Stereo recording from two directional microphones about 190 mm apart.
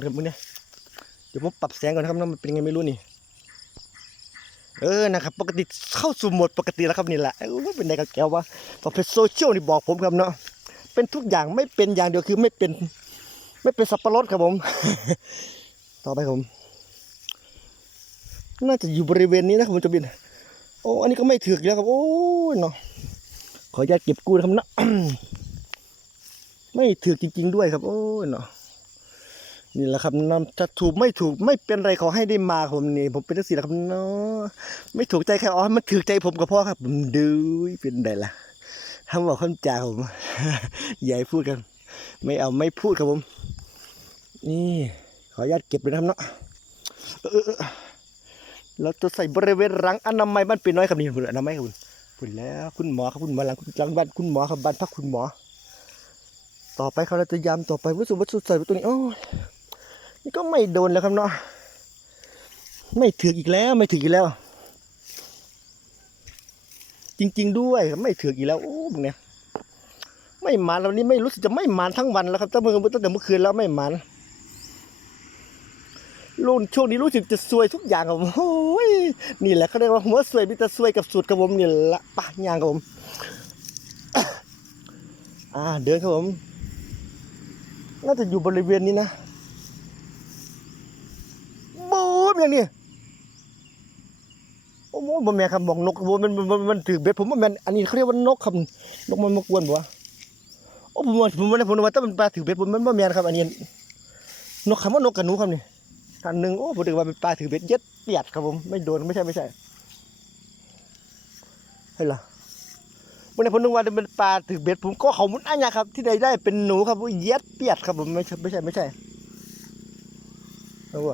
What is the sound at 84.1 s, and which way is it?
Cough, 20° right (ahead or behind).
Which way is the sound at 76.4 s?
5° left (ahead or behind).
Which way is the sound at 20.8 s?
40° right (ahead or behind).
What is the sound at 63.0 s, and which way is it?
Speech, 35° right (ahead or behind).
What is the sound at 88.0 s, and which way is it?
Speech, 20° right (ahead or behind).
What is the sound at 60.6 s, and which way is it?
Speech, 25° right (ahead or behind).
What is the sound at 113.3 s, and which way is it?
A man's voice, 10° right (ahead or behind).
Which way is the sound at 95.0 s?
20° right (ahead or behind).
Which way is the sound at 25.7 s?
20° left (ahead or behind).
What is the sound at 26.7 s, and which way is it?
Speech, 30° right (ahead or behind).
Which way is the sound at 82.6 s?
10° right (ahead or behind).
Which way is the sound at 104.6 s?
30° right (ahead or behind).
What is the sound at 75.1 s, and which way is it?
Vehicle, 40° left (ahead or behind).